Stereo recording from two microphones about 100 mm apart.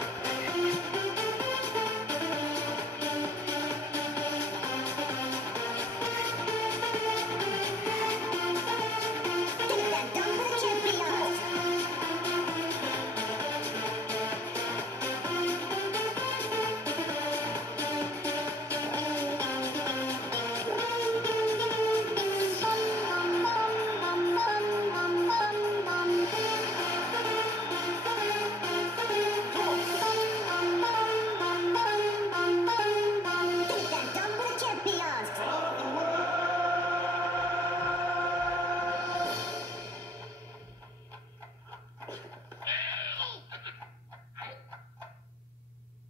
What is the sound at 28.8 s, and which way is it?
Music, 15° left (ahead or behind).